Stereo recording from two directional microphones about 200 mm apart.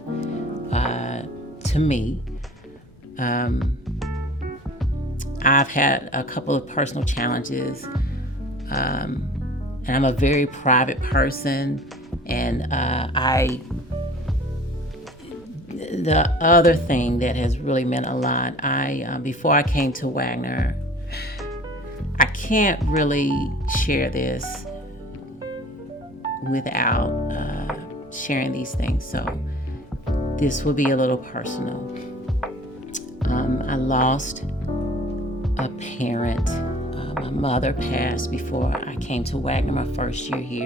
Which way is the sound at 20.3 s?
45° left (ahead or behind).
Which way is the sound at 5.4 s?
40° left (ahead or behind).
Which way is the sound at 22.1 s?
45° left (ahead or behind).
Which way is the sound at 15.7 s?
35° left (ahead or behind).